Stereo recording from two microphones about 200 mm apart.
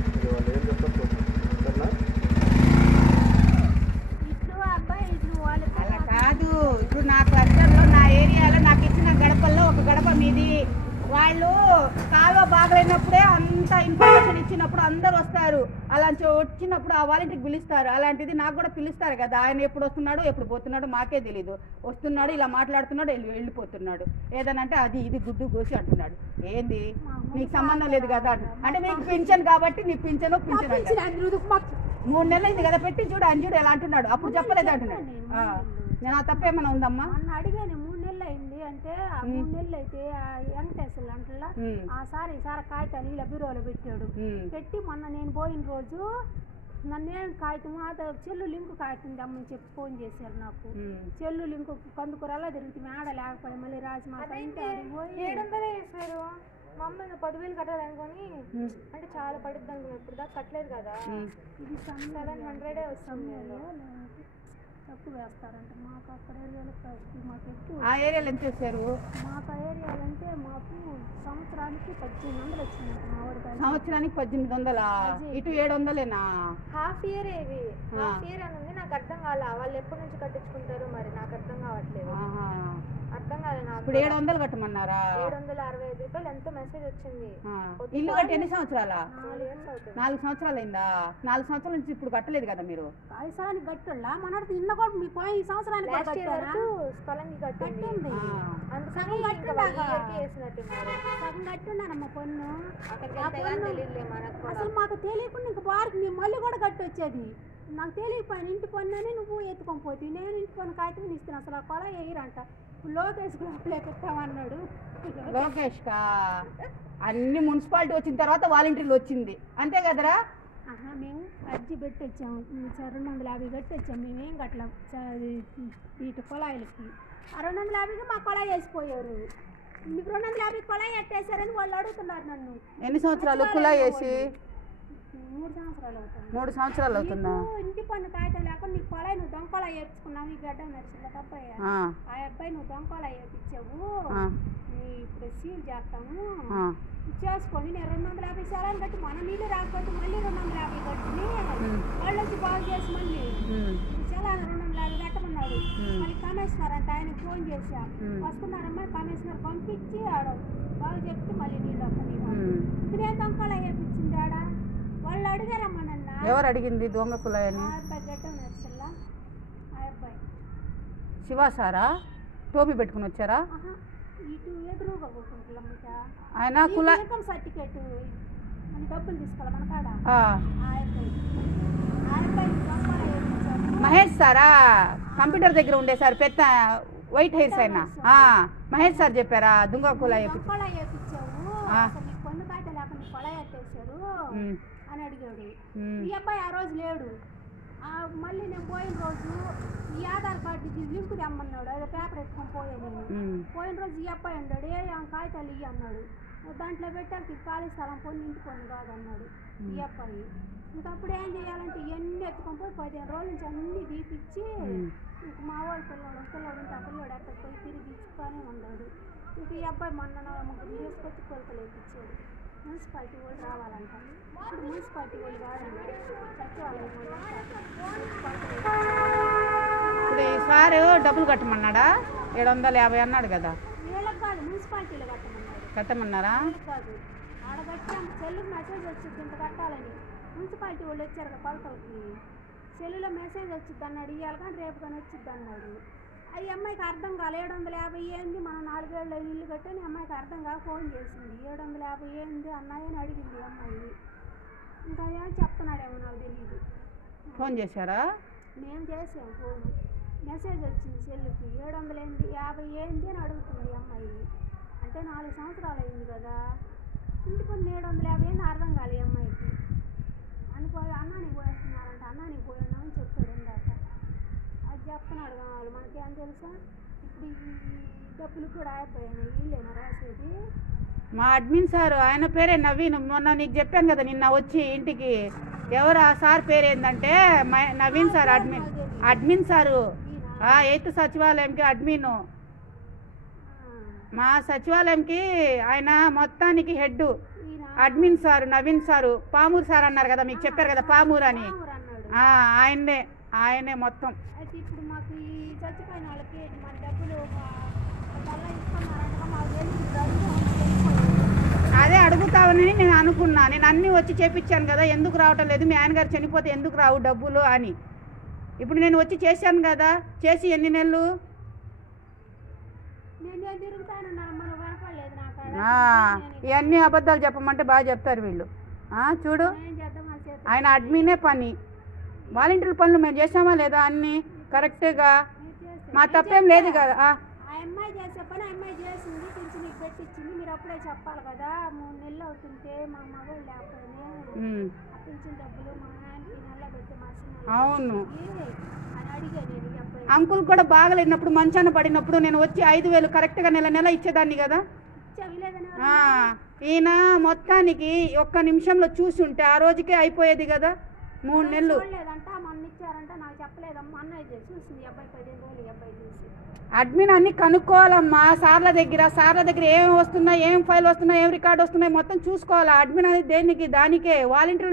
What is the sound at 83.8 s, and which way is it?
A woman's voice, 30° right (ahead or behind).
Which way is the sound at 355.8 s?
35° right (ahead or behind).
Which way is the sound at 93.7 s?
15° right (ahead or behind).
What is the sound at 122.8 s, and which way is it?
A woman's voice, 25° left (ahead or behind).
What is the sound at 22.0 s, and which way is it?
A woman's voice, 30° right (ahead or behind).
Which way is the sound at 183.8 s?
30° right (ahead or behind).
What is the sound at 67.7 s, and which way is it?
A woman's voice, 35° right (ahead or behind).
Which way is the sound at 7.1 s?
30° right (ahead or behind).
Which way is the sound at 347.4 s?
30° right (ahead or behind).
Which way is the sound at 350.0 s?
35° right (ahead or behind).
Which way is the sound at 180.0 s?
25° right (ahead or behind).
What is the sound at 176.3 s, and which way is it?
A woman's voice, 25° right (ahead or behind).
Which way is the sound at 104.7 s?
15° right (ahead or behind).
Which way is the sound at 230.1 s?
35° right (ahead or behind).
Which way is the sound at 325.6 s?
20° right (ahead or behind).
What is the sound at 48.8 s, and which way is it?
A woman's voice, 5° right (ahead or behind).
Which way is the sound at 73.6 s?
30° right (ahead or behind).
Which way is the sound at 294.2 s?
35° right (ahead or behind).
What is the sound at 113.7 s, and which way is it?
A woman's voice, 10° right (ahead or behind).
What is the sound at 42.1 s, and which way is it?
A woman's voice, 10° right (ahead or behind).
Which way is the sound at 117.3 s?
25° right (ahead or behind).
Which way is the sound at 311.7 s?
40° right (ahead or behind).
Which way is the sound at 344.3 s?
30° right (ahead or behind).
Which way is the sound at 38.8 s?
10° right (ahead or behind).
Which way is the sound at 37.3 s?
10° right (ahead or behind).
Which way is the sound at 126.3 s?
30° left (ahead or behind).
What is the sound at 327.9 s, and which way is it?
A woman's voice, 25° right (ahead or behind).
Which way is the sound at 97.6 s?
20° right (ahead or behind).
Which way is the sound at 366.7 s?
20° right (ahead or behind).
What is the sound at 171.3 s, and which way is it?
A woman's voice, 25° right (ahead or behind).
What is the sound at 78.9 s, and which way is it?
A woman's voice, centre (ahead or behind).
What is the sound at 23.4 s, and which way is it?
A woman's voice, 35° right (ahead or behind).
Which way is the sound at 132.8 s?
35° right (ahead or behind).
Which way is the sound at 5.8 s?
35° right (ahead or behind).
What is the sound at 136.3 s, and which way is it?
Speech, 25° right (ahead or behind).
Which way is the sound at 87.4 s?
30° right (ahead or behind).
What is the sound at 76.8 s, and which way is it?
A woman's voice, centre (ahead or behind).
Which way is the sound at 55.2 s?
10° left (ahead or behind).